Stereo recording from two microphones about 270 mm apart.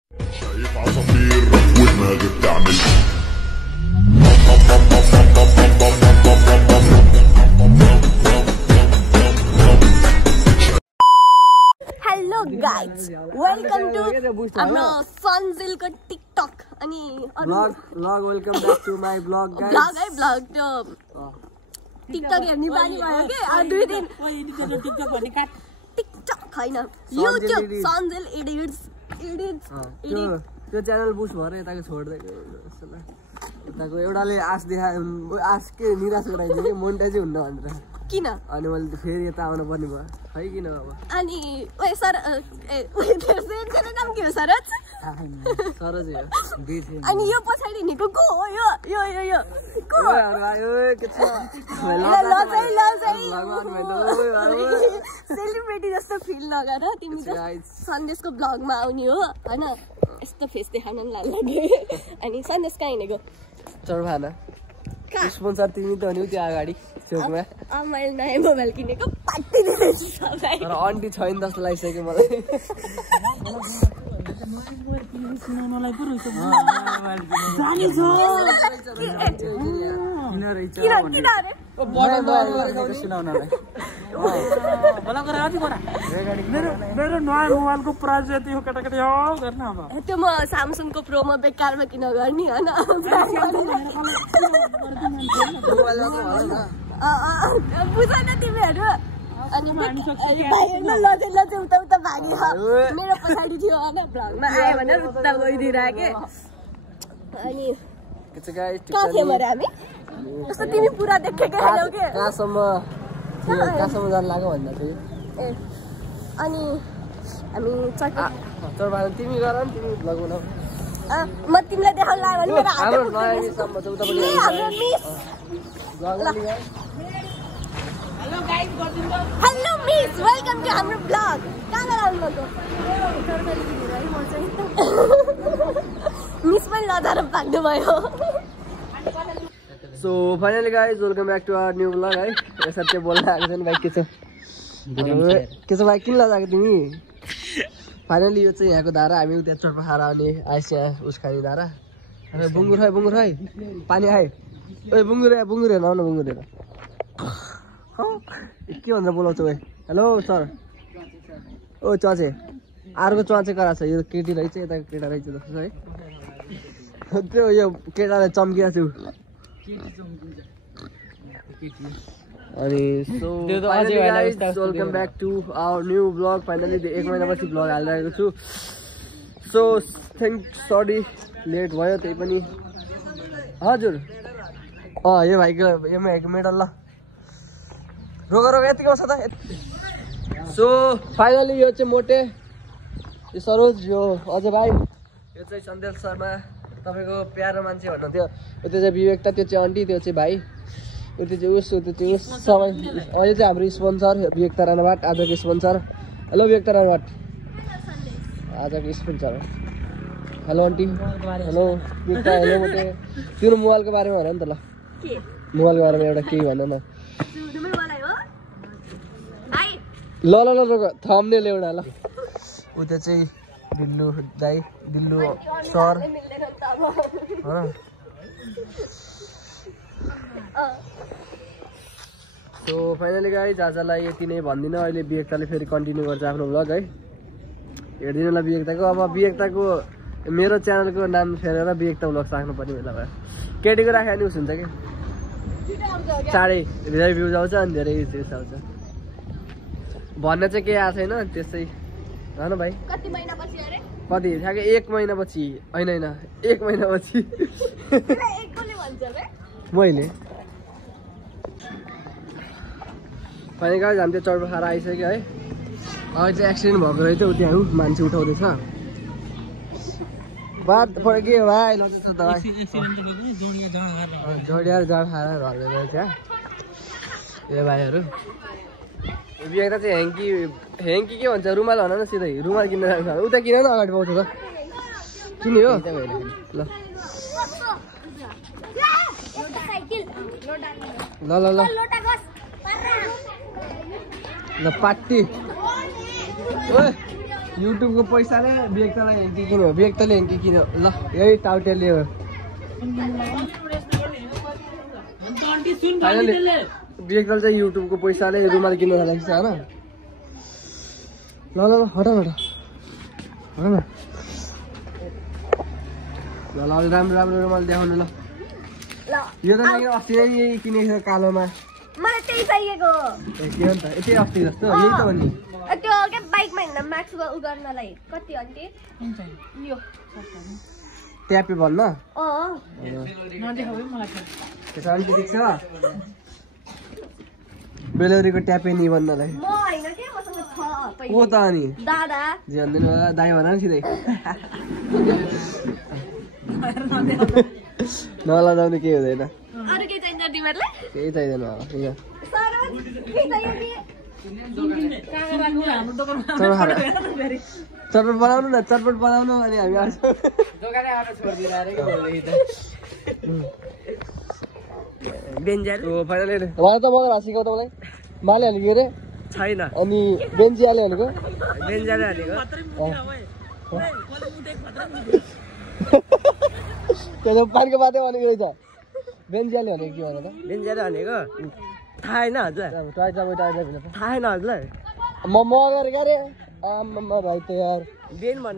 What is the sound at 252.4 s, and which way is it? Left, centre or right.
Speech, centre.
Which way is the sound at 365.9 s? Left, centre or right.
Centre.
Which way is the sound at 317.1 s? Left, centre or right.
Right.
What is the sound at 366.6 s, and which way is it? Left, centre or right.
Speech, centre.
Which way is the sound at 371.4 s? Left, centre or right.
Right.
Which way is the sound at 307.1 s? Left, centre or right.
Centre.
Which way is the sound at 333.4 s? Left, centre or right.
Centre.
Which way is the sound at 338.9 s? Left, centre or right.
Right.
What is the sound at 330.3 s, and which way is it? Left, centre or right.
A woman's voice, centre.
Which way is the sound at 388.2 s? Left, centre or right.
Centre.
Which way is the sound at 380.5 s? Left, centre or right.
Centre.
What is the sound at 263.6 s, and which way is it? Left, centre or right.
Speech, centre.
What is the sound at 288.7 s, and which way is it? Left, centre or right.
Children playing, centre.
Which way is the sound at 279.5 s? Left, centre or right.
Centre.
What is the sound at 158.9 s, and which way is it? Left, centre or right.
A man's voice, centre.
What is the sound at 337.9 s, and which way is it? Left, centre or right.
A woman's voice, centre.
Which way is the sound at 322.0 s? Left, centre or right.
Centre.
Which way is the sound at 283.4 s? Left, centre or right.
Left.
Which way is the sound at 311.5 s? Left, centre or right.
Centre.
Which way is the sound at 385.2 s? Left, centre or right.
Right.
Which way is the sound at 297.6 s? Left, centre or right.
Right.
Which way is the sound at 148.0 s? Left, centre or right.
Centre.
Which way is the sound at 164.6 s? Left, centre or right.
Right.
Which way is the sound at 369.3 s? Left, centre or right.
Centre.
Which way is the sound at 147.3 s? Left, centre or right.
Centre.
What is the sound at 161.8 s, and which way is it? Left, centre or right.
A man's voice, centre.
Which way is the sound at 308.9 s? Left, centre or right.
Left.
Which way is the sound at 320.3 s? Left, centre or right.
Centre.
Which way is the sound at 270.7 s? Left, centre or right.
Centre.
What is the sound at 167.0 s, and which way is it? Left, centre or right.
A man's voice, centre.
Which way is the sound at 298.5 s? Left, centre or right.
Right.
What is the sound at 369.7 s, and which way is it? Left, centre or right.
Speech, centre.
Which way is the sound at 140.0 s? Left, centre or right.
Centre.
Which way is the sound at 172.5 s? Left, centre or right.
Left.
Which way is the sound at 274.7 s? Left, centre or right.
Centre.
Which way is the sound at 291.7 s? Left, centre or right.
Left.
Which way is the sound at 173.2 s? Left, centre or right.
Centre.